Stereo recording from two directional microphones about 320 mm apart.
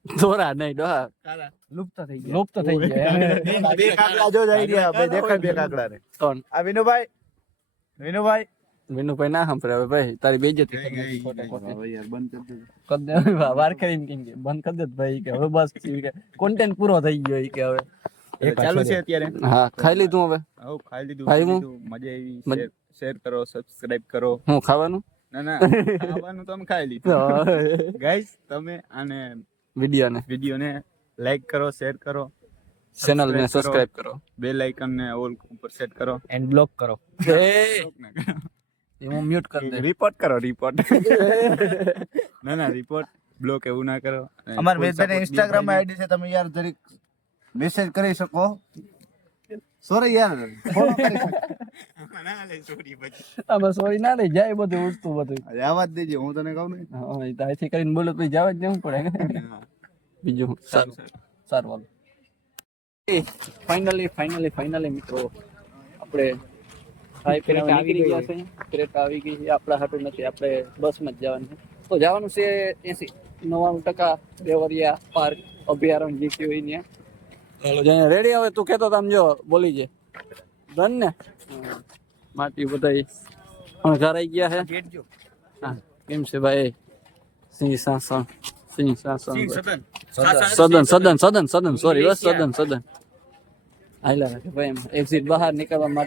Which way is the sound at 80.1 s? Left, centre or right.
Centre.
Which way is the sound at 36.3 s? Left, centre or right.
Right.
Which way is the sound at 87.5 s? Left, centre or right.
Centre.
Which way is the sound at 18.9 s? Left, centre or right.
Centre.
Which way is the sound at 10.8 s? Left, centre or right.
Left.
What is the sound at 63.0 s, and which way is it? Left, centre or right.
Speech, centre.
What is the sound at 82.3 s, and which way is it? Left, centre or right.
Speech, centre.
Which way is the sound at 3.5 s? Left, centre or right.
Right.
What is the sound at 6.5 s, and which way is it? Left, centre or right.
A man's voice, centre.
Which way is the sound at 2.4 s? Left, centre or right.
Centre.